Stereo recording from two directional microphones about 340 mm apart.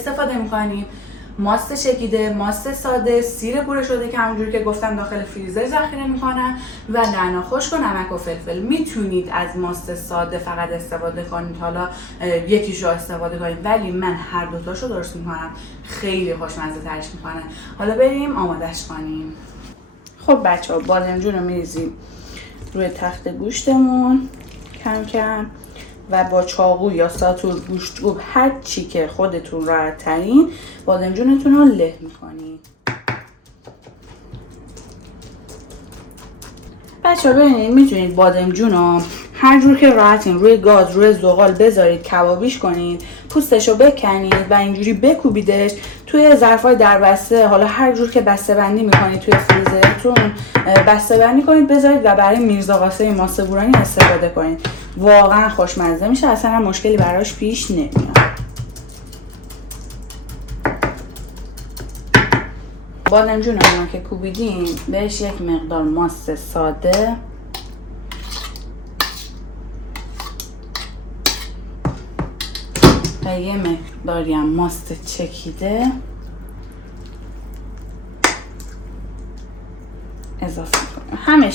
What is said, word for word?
استفاده می‌کنیم. ماست چکیده، ماست ساده، سیر پوره شده که همونجوری که گفتم داخل فریزر ذخیره میکنن و نعنا خشک و نمک و فلفل. میتونید از ماست ساده فقط استفاده کنید، حالا یکیشو استفاده کنید، ولی من هر دوتاشو درست میکنم، خیلی خوشمزه ترش میکنه. حالا بریم آمادش کنیم. خب بچه ها، بادمجون رو میریزیم روی تخت گوشتمون کم کم و با چاقو یا ساتور گوشتگوب هر چی که خودتون راحت ترین بادمجونتون رو له میکنید. بچه ها ببینید میتونید بادمجون رو هر جور که راحتین روی گاز روی زغال بذارید، کبابیش کنید، پوستش رو بکنید و اینجوری بکوبیدش توی ظرفای دربسته. حالا هر جور که بسته بندی میکنید توی فریزرتون بسته بندی کنید بذارید و برای میرزاقاسه ماست بورانی استفاده کنید. واقعا خوشمزه میشه، اصلا مشکلی براش پیش نمیاد. بادمجون رو که کوبیدیم بهش یک مقدار ماست ساده، و یه مقداری هم ماست چکیده اضافه کنیم. همش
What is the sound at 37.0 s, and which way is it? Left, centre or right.
A woman's voice, left.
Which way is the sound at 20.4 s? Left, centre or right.
Centre.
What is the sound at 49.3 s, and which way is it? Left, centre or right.
Speech, left.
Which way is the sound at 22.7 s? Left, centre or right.
Left.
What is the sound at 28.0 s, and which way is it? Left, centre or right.
Speech, left.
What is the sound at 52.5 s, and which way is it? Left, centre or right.
Speech, left.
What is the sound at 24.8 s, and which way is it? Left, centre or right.
A woman's voice, left.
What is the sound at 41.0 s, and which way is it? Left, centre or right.
Speech, left.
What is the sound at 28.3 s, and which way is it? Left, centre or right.
A woman's voice, left.